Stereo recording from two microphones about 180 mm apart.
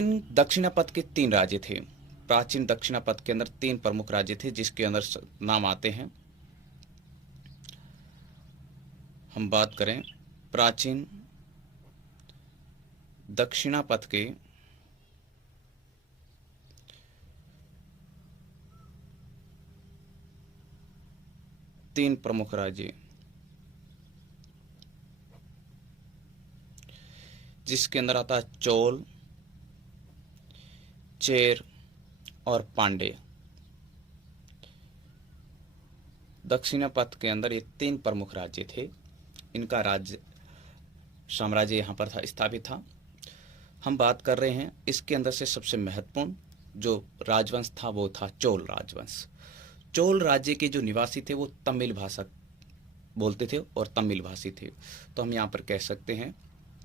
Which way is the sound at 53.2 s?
35° right (ahead or behind).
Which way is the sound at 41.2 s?
40° right (ahead or behind).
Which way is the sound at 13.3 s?
40° right (ahead or behind).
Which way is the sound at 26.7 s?
35° right (ahead or behind).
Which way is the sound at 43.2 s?
40° right (ahead or behind).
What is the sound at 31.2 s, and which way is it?
Speech, 35° right (ahead or behind).